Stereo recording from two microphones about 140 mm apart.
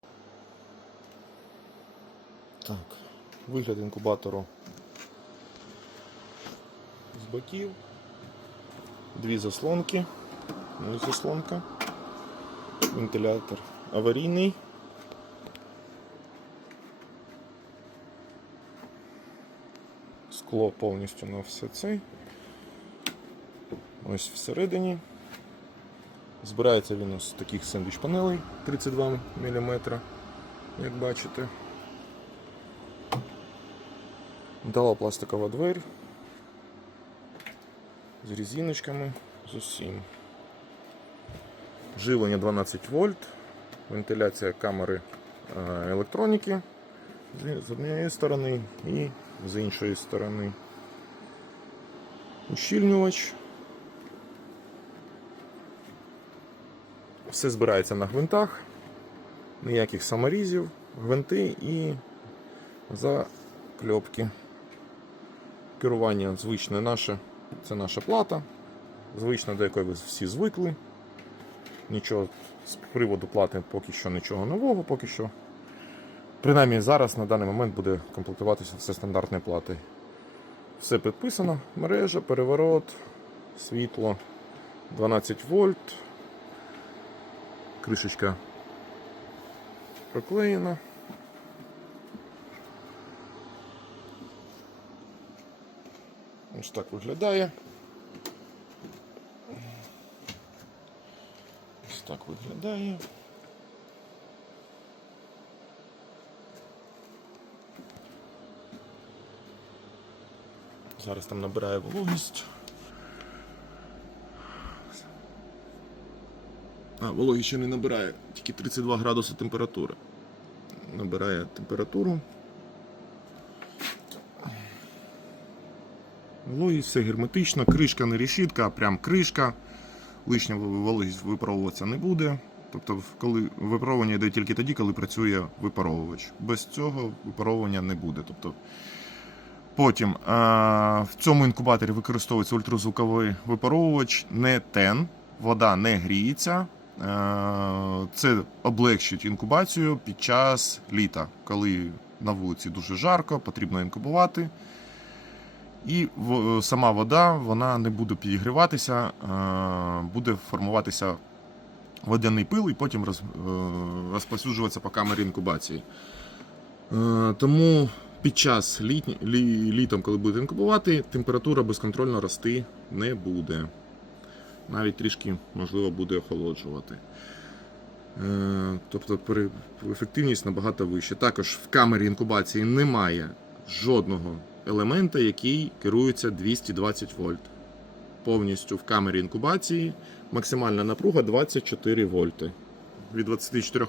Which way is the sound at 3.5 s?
35° right (ahead or behind).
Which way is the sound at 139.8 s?
25° right (ahead or behind).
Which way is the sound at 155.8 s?
25° right (ahead or behind).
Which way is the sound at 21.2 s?
65° right (ahead or behind).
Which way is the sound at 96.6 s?
55° right (ahead or behind).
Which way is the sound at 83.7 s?
25° right (ahead or behind).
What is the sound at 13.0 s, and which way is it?
Speech, 45° right (ahead or behind).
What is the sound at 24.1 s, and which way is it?
Speech, 45° right (ahead or behind).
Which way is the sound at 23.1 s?
65° right (ahead or behind).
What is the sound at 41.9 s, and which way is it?
Speech, 35° right (ahead or behind).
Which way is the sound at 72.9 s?
15° right (ahead or behind).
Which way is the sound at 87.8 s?
20° right (ahead or behind).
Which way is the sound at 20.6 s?
50° right (ahead or behind).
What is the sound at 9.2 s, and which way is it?
Speech, 40° right (ahead or behind).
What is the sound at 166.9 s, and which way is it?
Speech, 30° right (ahead or behind).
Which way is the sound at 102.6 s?
50° right (ahead or behind).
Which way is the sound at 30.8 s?
30° right (ahead or behind).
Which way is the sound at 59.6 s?
20° right (ahead or behind).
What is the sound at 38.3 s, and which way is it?
Speech, 35° right (ahead or behind).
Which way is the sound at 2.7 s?
20° right (ahead or behind).